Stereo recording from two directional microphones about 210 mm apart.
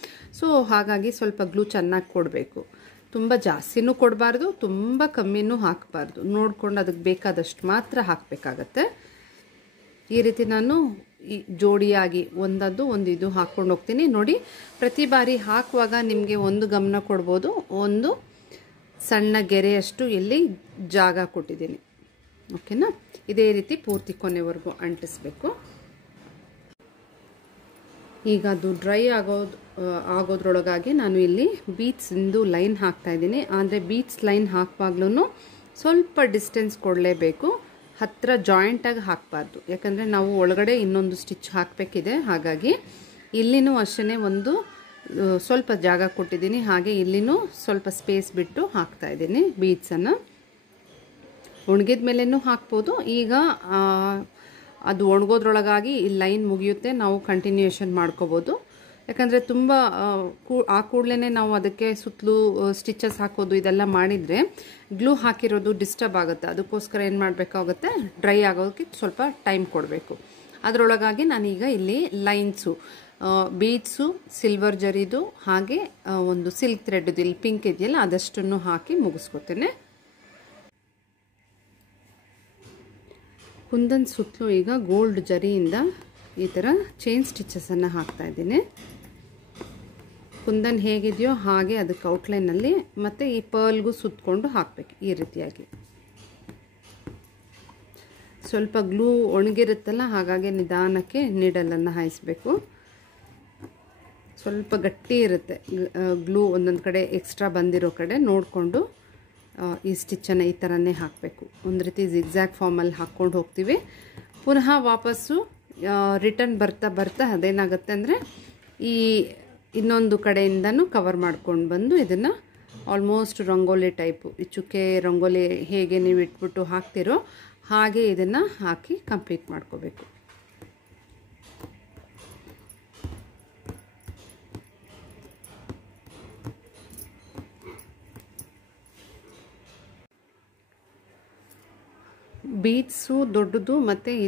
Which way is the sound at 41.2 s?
50° left (ahead or behind).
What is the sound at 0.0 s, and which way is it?
A woman's voice, 50° left (ahead or behind).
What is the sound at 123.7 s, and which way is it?
Speech, 50° left (ahead or behind).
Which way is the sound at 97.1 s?
5° right (ahead or behind).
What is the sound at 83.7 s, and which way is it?
Speech, 50° left (ahead or behind).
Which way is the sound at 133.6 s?
15° right (ahead or behind).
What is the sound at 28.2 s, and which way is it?
Speech, 50° left (ahead or behind).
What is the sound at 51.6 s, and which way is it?
Speech, 50° left (ahead or behind).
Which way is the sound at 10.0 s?
55° left (ahead or behind).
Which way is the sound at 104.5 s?
50° left (ahead or behind).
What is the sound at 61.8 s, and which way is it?
A woman's voice, 50° left (ahead or behind).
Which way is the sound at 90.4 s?
50° left (ahead or behind).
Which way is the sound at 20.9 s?
50° left (ahead or behind).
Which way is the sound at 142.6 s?
50° left (ahead or behind).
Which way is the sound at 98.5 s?
50° left (ahead or behind).